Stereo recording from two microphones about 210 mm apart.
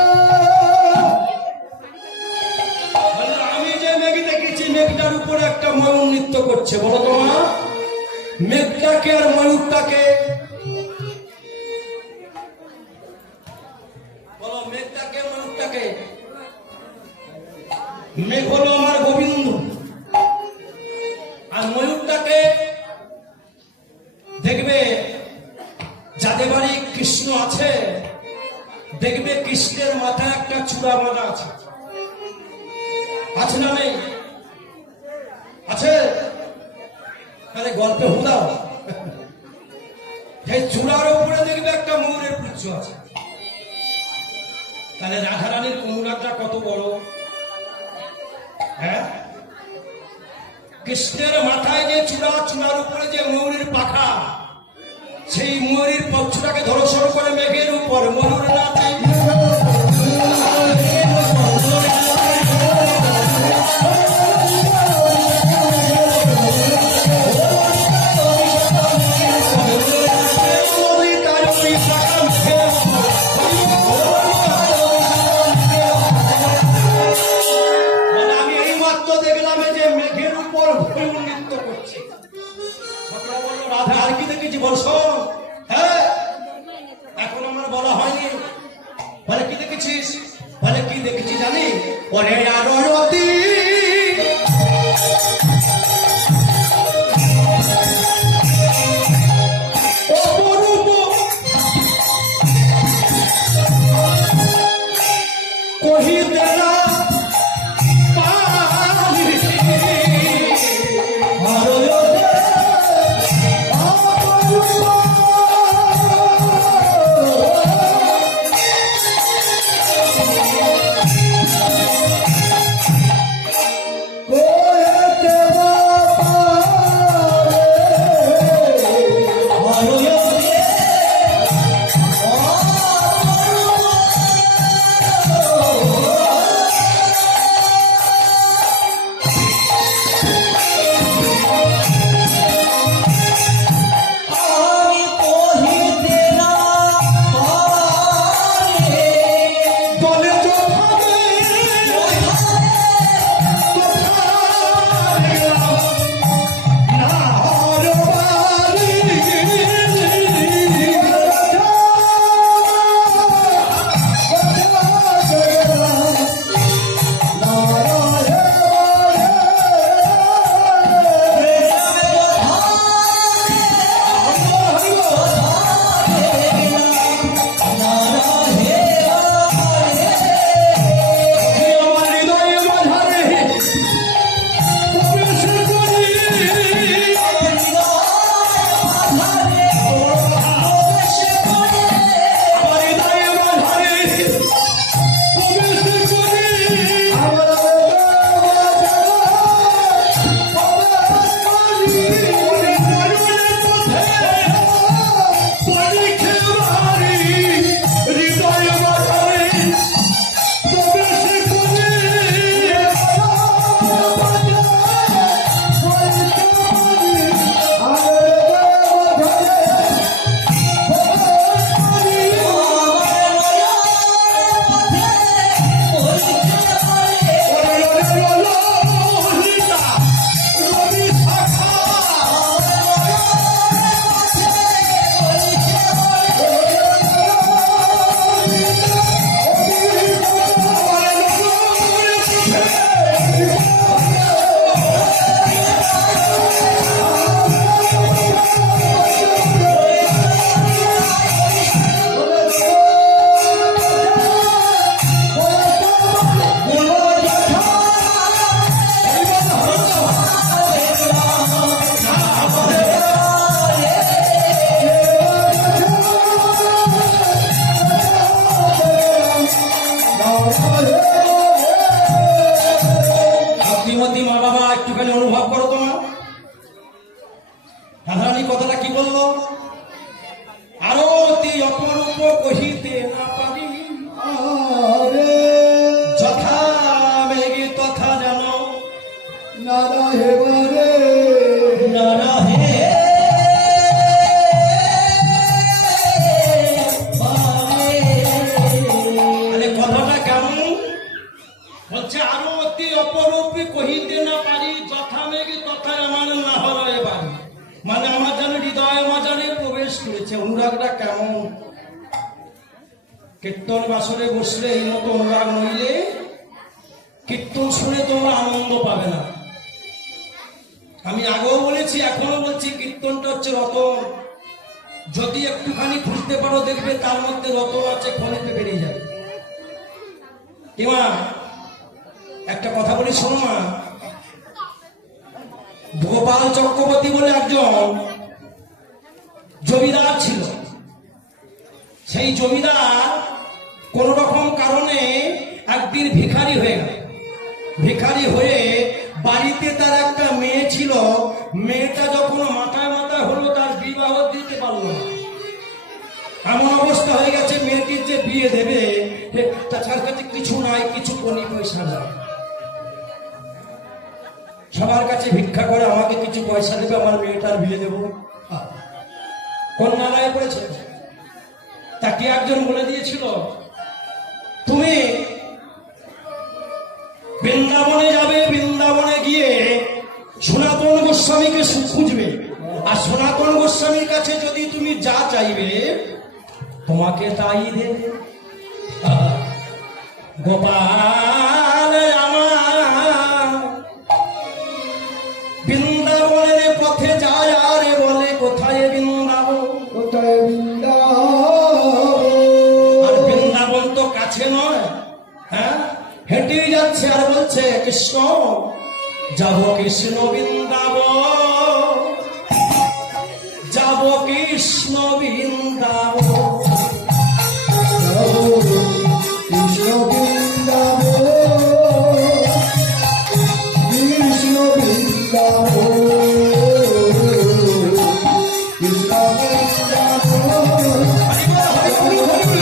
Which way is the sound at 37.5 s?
55° right (ahead or behind).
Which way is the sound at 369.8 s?
55° right (ahead or behind).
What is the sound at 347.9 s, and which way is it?
Speech, 55° right (ahead or behind).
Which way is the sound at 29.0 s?
55° right (ahead or behind).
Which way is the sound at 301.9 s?
55° right (ahead or behind).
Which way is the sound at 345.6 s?
60° right (ahead or behind).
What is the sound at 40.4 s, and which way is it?
Speech, 55° right (ahead or behind).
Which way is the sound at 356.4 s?
55° right (ahead or behind).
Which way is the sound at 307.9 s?
60° right (ahead or behind).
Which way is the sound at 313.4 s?
55° right (ahead or behind).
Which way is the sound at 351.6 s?
55° right (ahead or behind).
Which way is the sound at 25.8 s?
55° right (ahead or behind).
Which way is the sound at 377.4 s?
55° right (ahead or behind).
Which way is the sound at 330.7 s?
55° right (ahead or behind).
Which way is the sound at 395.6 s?
55° right (ahead or behind).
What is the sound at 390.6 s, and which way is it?
Chant, 55° right (ahead or behind).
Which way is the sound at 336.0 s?
55° right (ahead or behind).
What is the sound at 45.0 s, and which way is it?
Speech, 55° right (ahead or behind).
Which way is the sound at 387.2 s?
55° right (ahead or behind).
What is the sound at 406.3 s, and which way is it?
Music, 55° right (ahead or behind).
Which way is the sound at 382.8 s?
55° right (ahead or behind).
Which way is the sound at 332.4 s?
55° right (ahead or behind).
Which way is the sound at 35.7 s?
55° right (ahead or behind).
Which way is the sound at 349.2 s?
60° right (ahead or behind).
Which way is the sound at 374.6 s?
55° right (ahead or behind).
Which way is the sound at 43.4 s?
55° right (ahead or behind).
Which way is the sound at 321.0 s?
60° right (ahead or behind).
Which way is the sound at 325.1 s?
55° right (ahead or behind).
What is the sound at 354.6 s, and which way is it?
Music, 60° right (ahead or behind).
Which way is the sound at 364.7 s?
60° right (ahead or behind).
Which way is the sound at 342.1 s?
55° right (ahead or behind).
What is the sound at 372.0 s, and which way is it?
A man's voice, 55° right (ahead or behind).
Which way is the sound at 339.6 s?
60° right (ahead or behind).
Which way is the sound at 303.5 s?
55° right (ahead or behind).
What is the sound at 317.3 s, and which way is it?
Music, 55° right (ahead or behind).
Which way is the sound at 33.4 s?
60° right (ahead or behind).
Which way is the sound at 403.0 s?
60° right (ahead or behind).